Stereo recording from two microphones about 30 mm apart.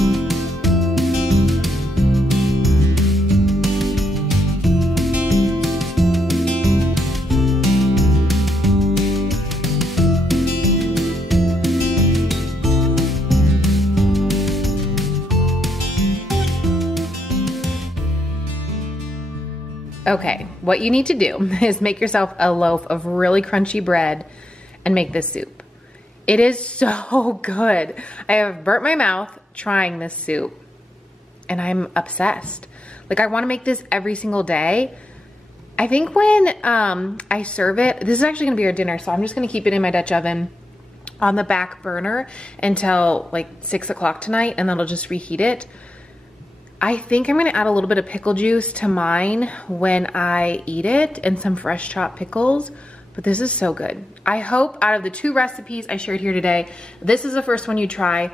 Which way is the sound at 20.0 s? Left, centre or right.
Left.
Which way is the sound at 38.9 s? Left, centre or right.
Left.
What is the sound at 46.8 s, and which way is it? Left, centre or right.
A woman's voice, left.